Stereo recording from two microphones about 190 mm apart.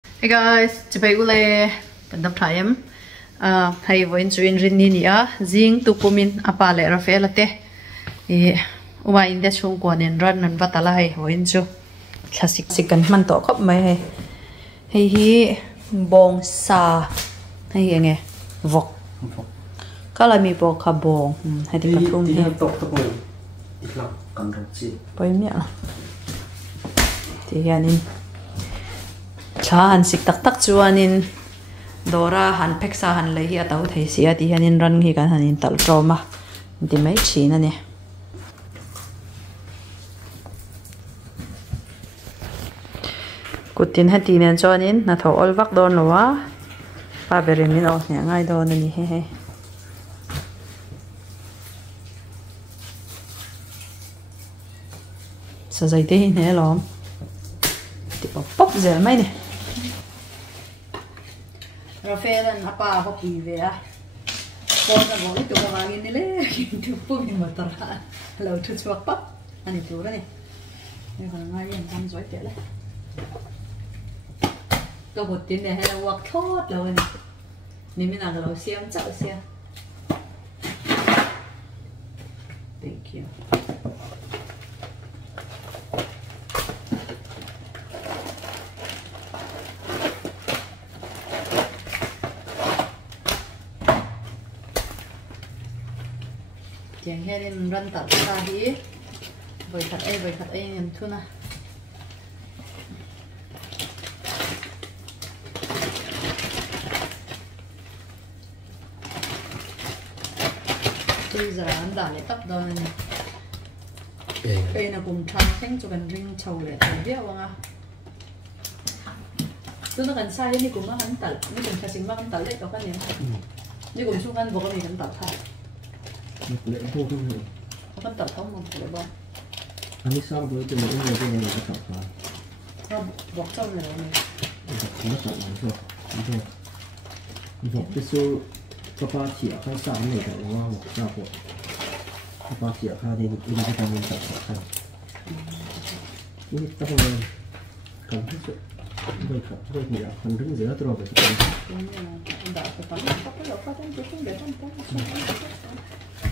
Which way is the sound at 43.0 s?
15° left (ahead or behind).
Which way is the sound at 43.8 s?
20° left (ahead or behind).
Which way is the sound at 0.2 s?
5° left (ahead or behind).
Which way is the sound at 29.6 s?
Centre (ahead or behind).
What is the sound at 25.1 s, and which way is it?
Speech, 5° right (ahead or behind).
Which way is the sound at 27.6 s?
10° right (ahead or behind).